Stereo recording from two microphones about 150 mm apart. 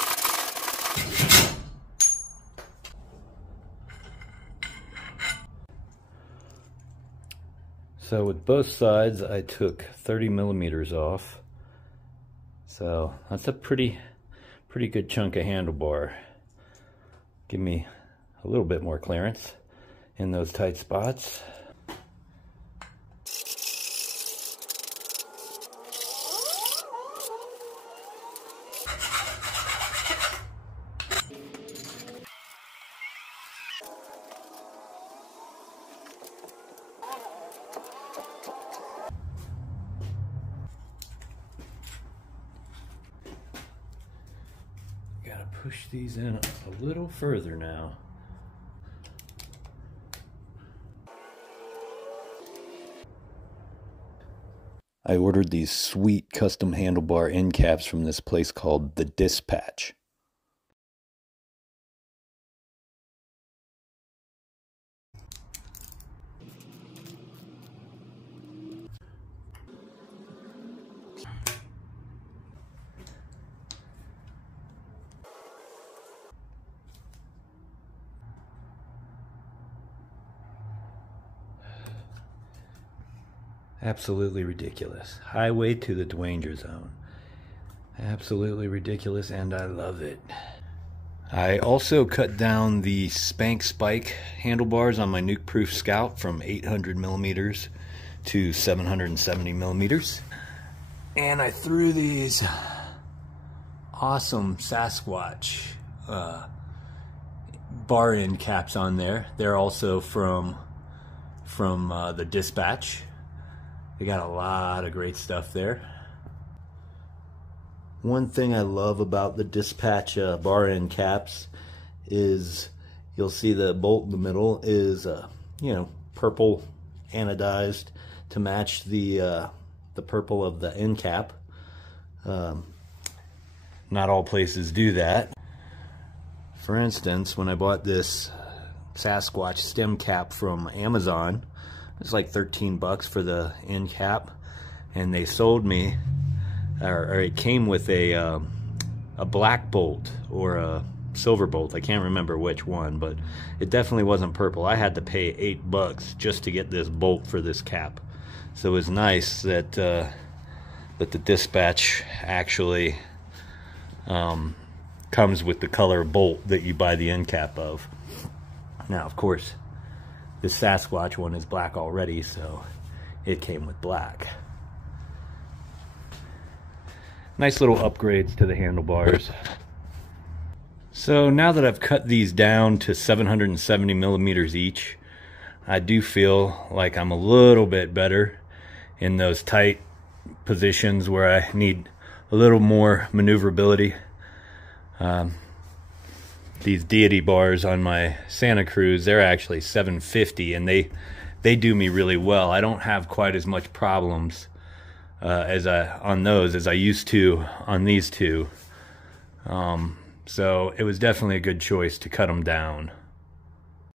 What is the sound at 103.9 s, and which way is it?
Speech, 20° left (ahead or behind).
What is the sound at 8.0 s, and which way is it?
Speech, 10° left (ahead or behind).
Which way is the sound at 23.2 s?
Centre (ahead or behind).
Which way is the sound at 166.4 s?
20° left (ahead or behind).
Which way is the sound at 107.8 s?
20° left (ahead or behind).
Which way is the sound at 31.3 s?
5° left (ahead or behind).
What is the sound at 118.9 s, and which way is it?
Speech, 20° left (ahead or behind).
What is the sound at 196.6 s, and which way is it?
Speech, 5° right (ahead or behind).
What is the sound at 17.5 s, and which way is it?
Speech, 15° left (ahead or behind).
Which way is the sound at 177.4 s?
Centre (ahead or behind).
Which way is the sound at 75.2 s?
Centre (ahead or behind).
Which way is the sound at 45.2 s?
60° left (ahead or behind).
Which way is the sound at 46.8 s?
55° left (ahead or behind).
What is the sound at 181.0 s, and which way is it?
Speech, 10° left (ahead or behind).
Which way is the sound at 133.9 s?
10° left (ahead or behind).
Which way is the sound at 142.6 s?
20° left (ahead or behind).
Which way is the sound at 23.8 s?
Centre (ahead or behind).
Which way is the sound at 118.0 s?
20° left (ahead or behind).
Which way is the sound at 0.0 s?
Centre (ahead or behind).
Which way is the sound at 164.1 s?
5° left (ahead or behind).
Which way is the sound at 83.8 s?
Centre (ahead or behind).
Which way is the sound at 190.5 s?
15° left (ahead or behind).